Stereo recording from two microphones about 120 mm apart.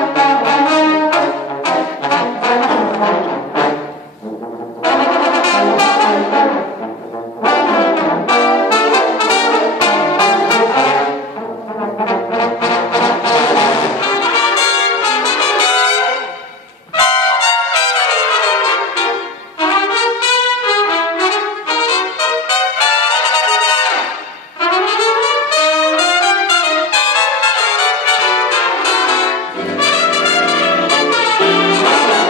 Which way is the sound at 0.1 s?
35° left (ahead or behind).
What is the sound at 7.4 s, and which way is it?
Brass instrument, 35° left (ahead or behind).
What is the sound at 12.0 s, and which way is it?
Brass instrument, 40° left (ahead or behind).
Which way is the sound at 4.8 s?
35° left (ahead or behind).